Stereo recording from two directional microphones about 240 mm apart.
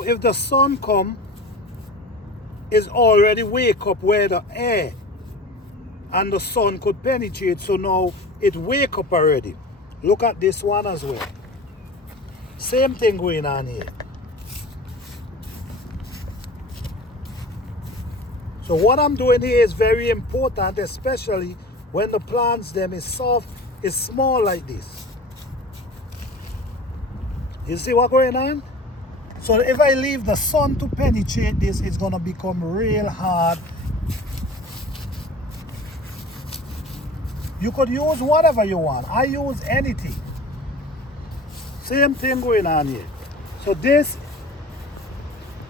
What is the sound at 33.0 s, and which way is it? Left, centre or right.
Speech, left.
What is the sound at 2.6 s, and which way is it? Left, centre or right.
Speech, left.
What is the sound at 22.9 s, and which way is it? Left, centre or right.
Speech, left.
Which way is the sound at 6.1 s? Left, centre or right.
Left.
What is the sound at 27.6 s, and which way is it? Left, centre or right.
Speech, left.